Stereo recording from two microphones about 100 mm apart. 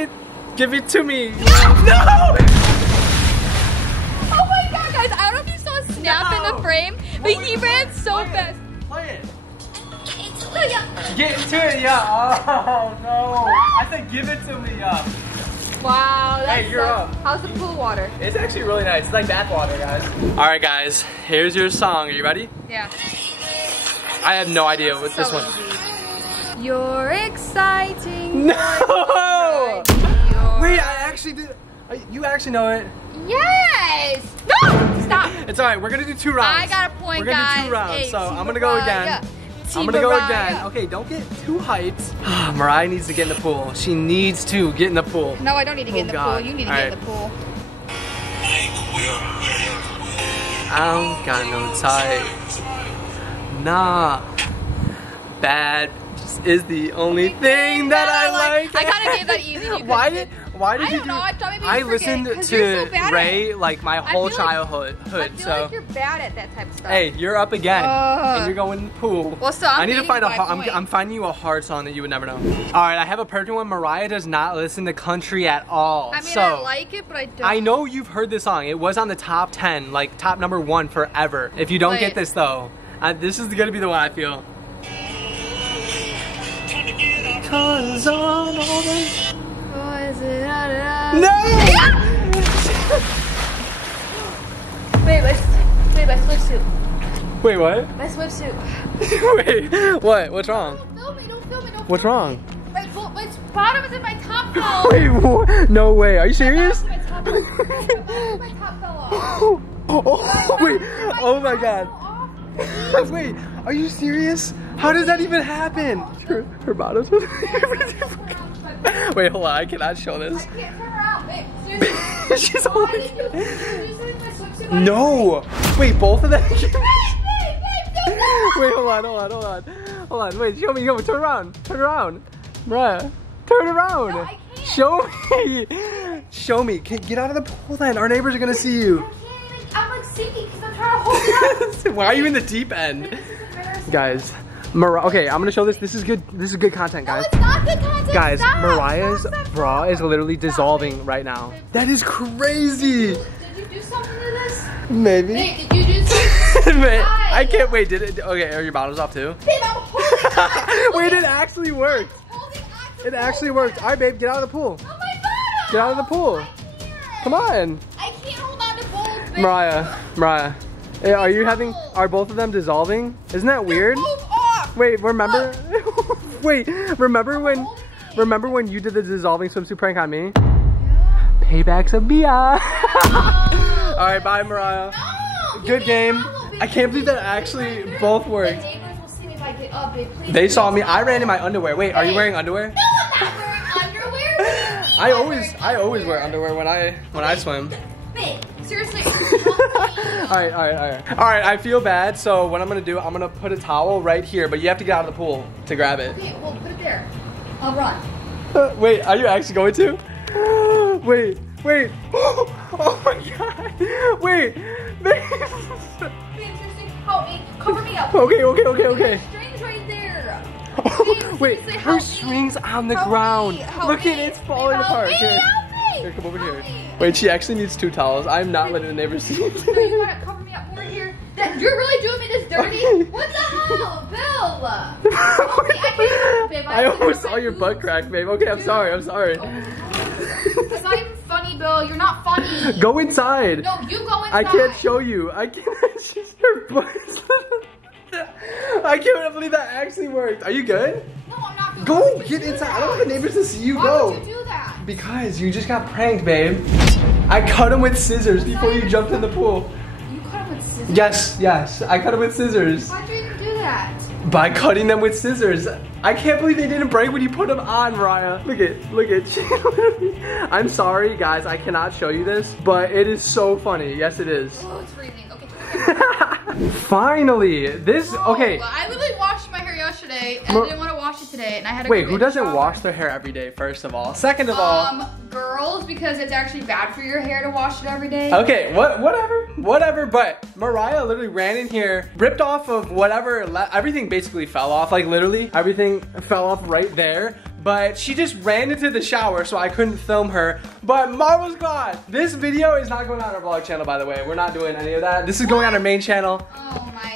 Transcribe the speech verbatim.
Give it to me. No! Oh my god, guys, I don't know if you saw Snap no. in the frame, but he ran so Play fast. It. Play it. Get into it, yeah. Oh no. I said give it to me, yeah. Wow, that's hey, you're so, up. How's the pool water? It's actually really nice. It's like bath water, guys. Alright guys, here's your song. Are you ready? Yeah. I have no idea what so this one. Easy. You're exciting. No! You're Wait, I actually did. You actually know it. Yes! No! Stop! It's alright, we're gonna do two rounds. I got a point, we're gonna guys. do two rounds, hey, so I'm gonna go again. Yeah. I'm gonna Mariah. go again. Okay, don't get too hyped. Mariah needs to get in the pool. She needs to get in the pool. No, I don't need to get oh, in the God. pool. You need to All get right. in the pool. I don't got no time. Nah. Bad is the only thing that I like. I kind of gave that easy. Why did Why did I you don't do? Know. I, thought maybe I listened to so Ray like my whole I childhood. Like, I feel so. like you're bad at that type of stuff. Hey, you're up again, uh, and you're going in the pool. Well, so I'm I need to find a. I'm, I'm finding you a hard song that you would never know. All right, I have a perfect one. Mariah does not listen to country at all. I mean, so, I like it, but I don't. I know you've heard this song. It was on the top ten, like top number one forever. If you don't Wait. get this though, I, this is gonna be the one I feel. Cause on all the No! Yeah! Wait, my, wait, my swimsuit. Wait, what? My swimsuit. Wait, what? What's wrong? Don't film me, don't film me, don't What's film wrong? Me. My, my bottom is in my top fell off. Wait, what? No way, are you serious? My top, my top, my top fell off. Oh, wait, my oh my god. Wait, are you serious? How does that even happen? Her, her bottom's Wait, hold on, I cannot show this. I can't turn her out. Wait, seriously. She's holding it. No! Wait, both of them? Wait, hold on, hold on, hold on. Hold on, wait, show me, go, turn around. Turn around. Mariah, turn around. No, I can't. Show me. Show me. Get out of the pool then. Our neighbors are gonna see you. I can't even, I'm like sinking because I'm trying to hold it up. Why are you in the deep end? Guys. Mariah, okay, I'm gonna show this. This is good. This is good content, guys. No, it's not good content. Guys, stop. Mariah's stop, stop, bra stop. is literally stop, dissolving babe. right now. That is crazy. Did you, did you do something to this? Maybe. Wait, did you do something? Wait, I can't wait. Did it? Okay, are your bottoms off too? Babe, I'm holding it. Wait, it actually worked. It actually worked. All right, babe, get out of the pool. Oh my God! Get out of the pool. I can't. Come on. I can't hold on to both, babe. Mariah, Mariah, are you having? Are both of them dissolving? Isn't that weird? They're both off. Wait, remember? Wait, remember when? Remember when you did the dissolving swimsuit prank on me? Yeah. Payback's a B I. No. All right, bye, Mariah. No, good game. Towel, I can't believe that actually both worked. The neighbors will see me if I get up, babe. Please. They saw me. I ran in my underwear. Wait, are you wearing underwear? No, I'm not wearing underwear. I always, I always wear underwear when I, when I swim. Babe, seriously. all right, all right, all right. All right, I feel bad. So what I'm gonna do, I'm gonna put a towel right here, but you have to get out of the pool to grab it. Okay, well, put it there. I'll run. Uh, wait, are you actually going to? Wait, wait. Oh my God. Wait. Help me. Cover me up. Okay, okay, okay, okay. There's strings right there. Babe, wait, there's strings on the help ground. Look at it, it's falling help apart. Me, here. Here, come over help here. Me. Wait, she actually needs two towels. I'm not letting the neighbors see. Wait, you gotta cover me up more here. That, you're really doing me this dirty? Okay. What the hell, Bill? Okay, I can't, babe. I, I almost saw your butt crack, babe. Okay, I'm sorry, I'm sorry. It's not even funny, Bill. You're not funny. Go inside. No, you go inside. I can't show you. I can't. She's your butt. I can't believe that actually worked. Are you good? No, I'm not good. Go get inside. I don't want the neighbors to see you. Why go. Why would you do that? Because you just got pranked, babe. I cut him with scissors before you jumped in the pool. You cut him with scissors? Yes, yes. I cut him with scissors. Why'd you even do that? By cutting them with scissors. I can't believe they didn't break when you put them on, Mariah. Look at, look at. I'm sorry, guys. I cannot show you this, but it is so funny. Yes, it is. Oh, it's freezing. Okay. Finally, this. Oh, okay. I literally washed my hair yesterday, and I didn't want to wash it today, and I had to. Wait, who doesn't wash their hair every day? First of all, second of all, um, girls, because it's actually bad for your hair to wash it every day. Okay, what, whatever, whatever. But Mariah literally ran in here, ripped off of whatever. Everything basically fell off. Like literally, everything fell off right there. But she just ran into the shower, so I couldn't film her. But Marvel Squad, this video is not going on our vlog channel, by the way. We're not doing any of that. This is going on our main channel. Oh my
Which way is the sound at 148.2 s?
25° left (ahead or behind).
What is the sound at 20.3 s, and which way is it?
A woman's voice, 15° right (ahead or behind).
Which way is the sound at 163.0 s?
25° left (ahead or behind).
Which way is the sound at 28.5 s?
15° right (ahead or behind).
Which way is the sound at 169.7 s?
25° left (ahead or behind).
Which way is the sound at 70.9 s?
10° right (ahead or behind).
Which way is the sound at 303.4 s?
15° right (ahead or behind).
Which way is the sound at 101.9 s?
20° left (ahead or behind).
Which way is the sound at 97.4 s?
15° right (ahead or behind).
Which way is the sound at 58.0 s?
10° right (ahead or behind).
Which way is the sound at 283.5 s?
5° right (ahead or behind).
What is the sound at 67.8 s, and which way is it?
Speech, 15° right (ahead or behind).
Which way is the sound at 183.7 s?
20° left (ahead or behind).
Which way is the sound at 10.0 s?
15° right (ahead or behind).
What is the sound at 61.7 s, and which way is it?
Speech, 20° left (ahead or behind).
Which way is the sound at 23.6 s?
15° right (ahead or behind).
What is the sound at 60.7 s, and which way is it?
Speech, 15° right (ahead or behind).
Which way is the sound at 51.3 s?
10° left (ahead or behind).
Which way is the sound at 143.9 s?
25° left (ahead or behind).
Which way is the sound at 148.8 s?
25° left (ahead or behind).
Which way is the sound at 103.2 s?
5° left (ahead or behind).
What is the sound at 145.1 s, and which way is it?
Speech, 35° left (ahead or behind).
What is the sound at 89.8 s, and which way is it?
Speech, 15° left (ahead or behind).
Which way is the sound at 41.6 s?
10° left (ahead or behind).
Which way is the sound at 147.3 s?
5° left (ahead or behind).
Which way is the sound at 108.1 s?
15° left (ahead or behind).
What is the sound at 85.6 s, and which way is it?
Vehicle, 10° right (ahead or behind).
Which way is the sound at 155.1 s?
Centre (ahead or behind).